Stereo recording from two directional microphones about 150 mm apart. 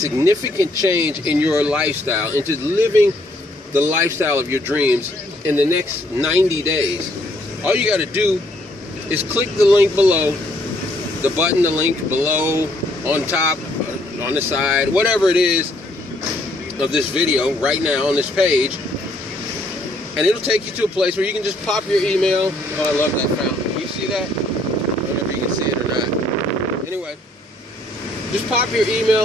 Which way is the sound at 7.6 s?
10° right (ahead or behind).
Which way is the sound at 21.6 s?
5° left (ahead or behind).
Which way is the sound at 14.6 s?
10° right (ahead or behind).